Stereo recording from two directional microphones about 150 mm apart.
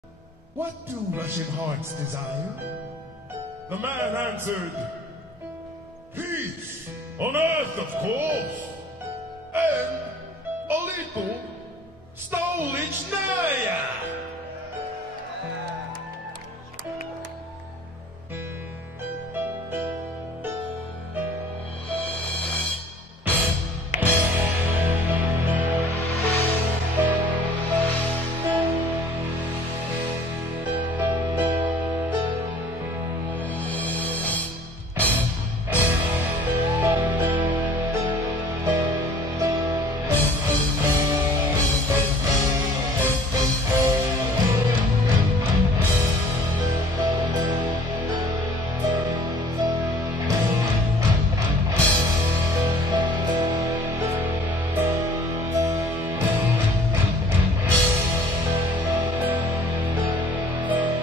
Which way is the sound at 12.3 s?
15° right (ahead or behind).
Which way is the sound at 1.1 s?
15° right (ahead or behind).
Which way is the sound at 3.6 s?
15° right (ahead or behind).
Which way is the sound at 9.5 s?
15° right (ahead or behind).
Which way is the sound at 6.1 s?
15° right (ahead or behind).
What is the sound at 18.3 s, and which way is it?
Music, 15° right (ahead or behind).